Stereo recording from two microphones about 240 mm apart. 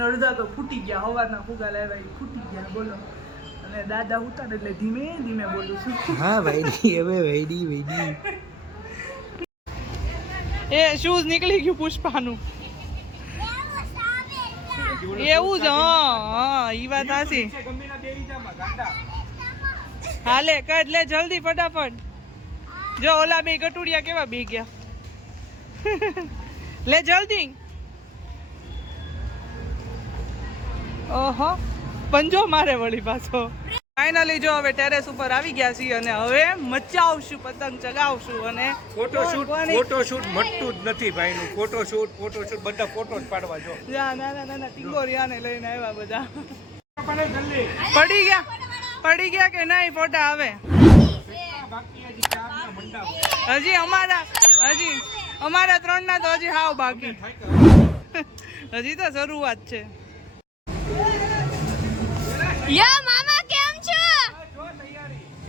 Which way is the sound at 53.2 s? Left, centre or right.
Centre.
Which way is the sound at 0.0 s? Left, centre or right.
Centre.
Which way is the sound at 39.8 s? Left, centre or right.
Centre.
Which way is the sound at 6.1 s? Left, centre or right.
Centre.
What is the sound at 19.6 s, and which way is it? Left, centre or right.
Children playing, centre.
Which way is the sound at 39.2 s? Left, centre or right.
Centre.